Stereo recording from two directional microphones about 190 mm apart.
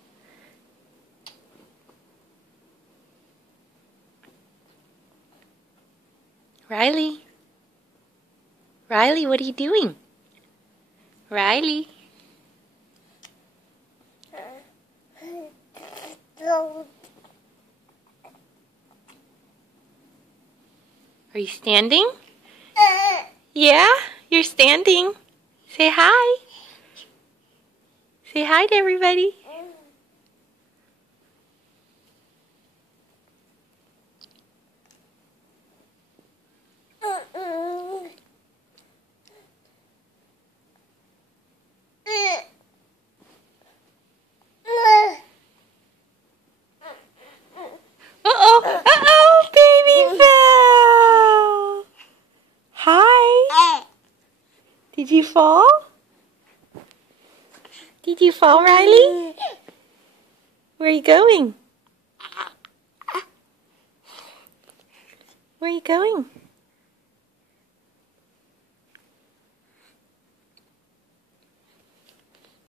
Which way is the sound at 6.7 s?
5° left (ahead or behind).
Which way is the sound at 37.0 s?
25° left (ahead or behind).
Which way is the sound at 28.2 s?
5° left (ahead or behind).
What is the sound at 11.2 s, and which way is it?
A woman's voice, centre (ahead or behind).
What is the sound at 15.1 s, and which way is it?
Babbling, 20° left (ahead or behind).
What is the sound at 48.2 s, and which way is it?
Wail, 5° right (ahead or behind).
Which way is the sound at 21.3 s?
Centre (ahead or behind).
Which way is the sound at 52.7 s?
20° right (ahead or behind).